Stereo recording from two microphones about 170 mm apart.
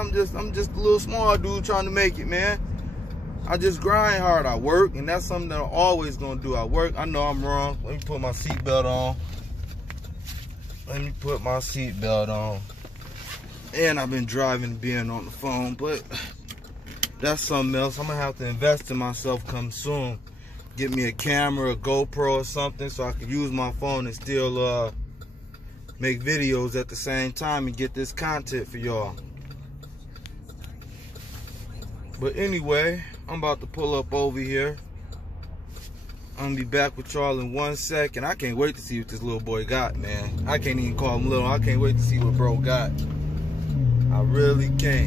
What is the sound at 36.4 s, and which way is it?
Speech, 15° left (ahead or behind).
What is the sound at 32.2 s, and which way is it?
Speech, 10° left (ahead or behind).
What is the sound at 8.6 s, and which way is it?
Speech, centre (ahead or behind).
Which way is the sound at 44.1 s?
10° left (ahead or behind).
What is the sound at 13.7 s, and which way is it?
Speech, 10° left (ahead or behind).